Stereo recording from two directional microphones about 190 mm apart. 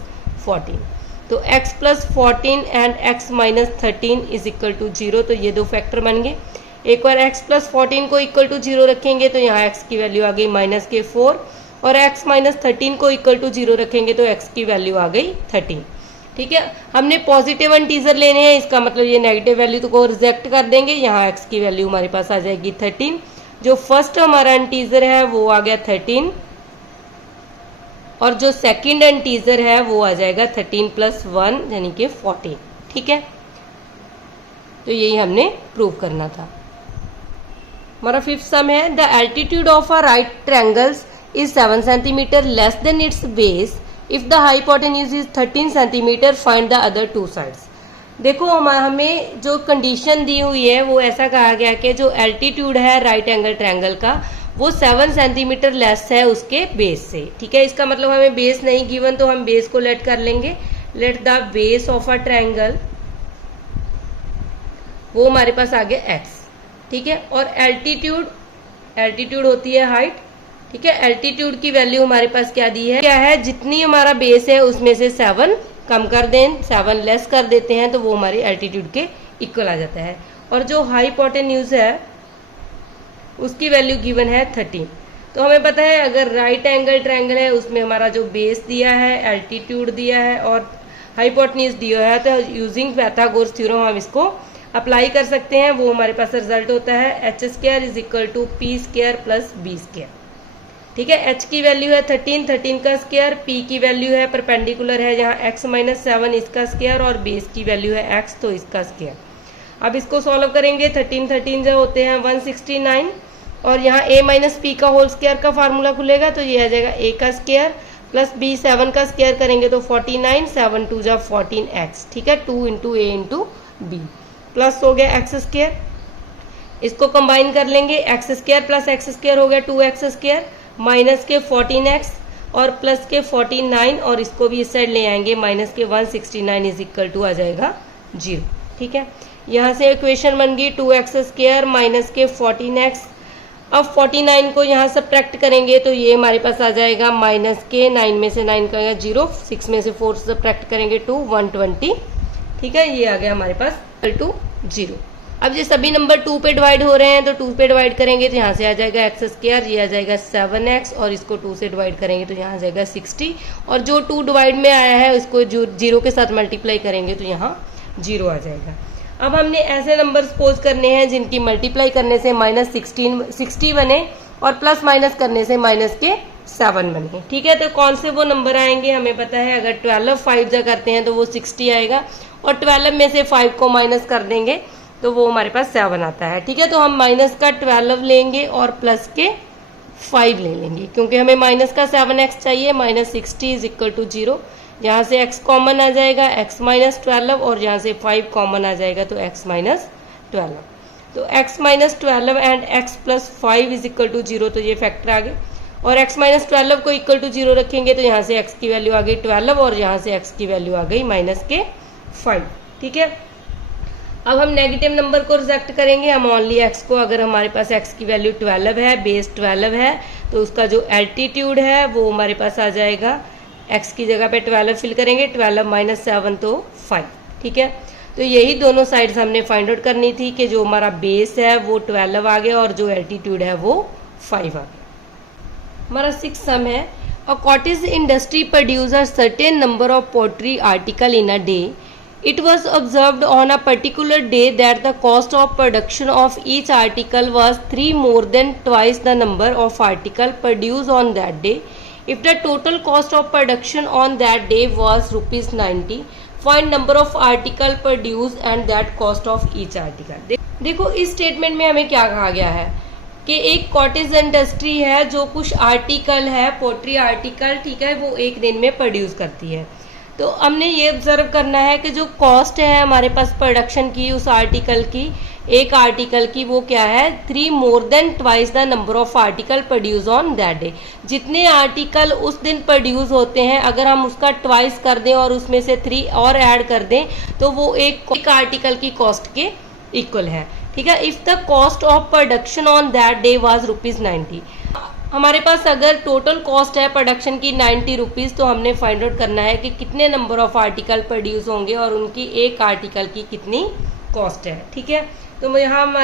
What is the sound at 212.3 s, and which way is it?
A woman's voice, 40° right (ahead or behind).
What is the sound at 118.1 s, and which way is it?
A woman's voice, 40° right (ahead or behind).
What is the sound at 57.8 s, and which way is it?
A woman's voice, 50° right (ahead or behind).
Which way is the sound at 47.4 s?
20° right (ahead or behind).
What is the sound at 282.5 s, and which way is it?
A woman's voice, 30° right (ahead or behind).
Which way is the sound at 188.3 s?
35° right (ahead or behind).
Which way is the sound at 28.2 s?
30° right (ahead or behind).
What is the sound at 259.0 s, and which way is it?
A woman's voice, 25° right (ahead or behind).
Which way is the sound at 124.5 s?
40° right (ahead or behind).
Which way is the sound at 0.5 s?
40° right (ahead or behind).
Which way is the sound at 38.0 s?
25° right (ahead or behind).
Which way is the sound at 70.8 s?
50° right (ahead or behind).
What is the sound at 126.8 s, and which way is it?
A woman's voice, 40° right (ahead or behind).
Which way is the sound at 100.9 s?
45° right (ahead or behind).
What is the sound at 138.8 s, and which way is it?
A woman's voice, 40° right (ahead or behind).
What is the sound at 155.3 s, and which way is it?
A woman's voice, 40° right (ahead or behind).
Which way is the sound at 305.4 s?
50° right (ahead or behind).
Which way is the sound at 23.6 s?
35° right (ahead or behind).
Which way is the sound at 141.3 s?
30° right (ahead or behind).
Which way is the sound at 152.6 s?
40° right (ahead or behind).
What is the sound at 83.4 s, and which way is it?
A woman's voice, 45° right (ahead or behind).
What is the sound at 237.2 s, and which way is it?
A woman's voice, 45° right (ahead or behind).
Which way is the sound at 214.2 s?
45° right (ahead or behind).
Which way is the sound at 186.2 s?
15° right (ahead or behind).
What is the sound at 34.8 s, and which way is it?
A woman's voice, 30° right (ahead or behind).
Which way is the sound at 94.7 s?
45° right (ahead or behind).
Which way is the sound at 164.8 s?
40° right (ahead or behind).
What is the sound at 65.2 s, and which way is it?
A woman's voice, 50° right (ahead or behind).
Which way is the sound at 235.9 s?
35° right (ahead or behind).